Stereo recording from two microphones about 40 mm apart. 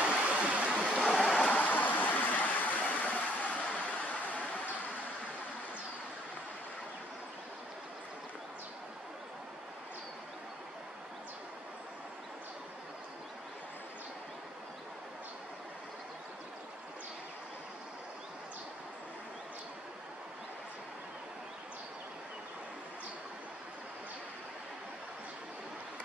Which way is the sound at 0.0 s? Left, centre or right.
Right.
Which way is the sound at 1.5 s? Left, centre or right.
Left.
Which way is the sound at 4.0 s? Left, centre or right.
Left.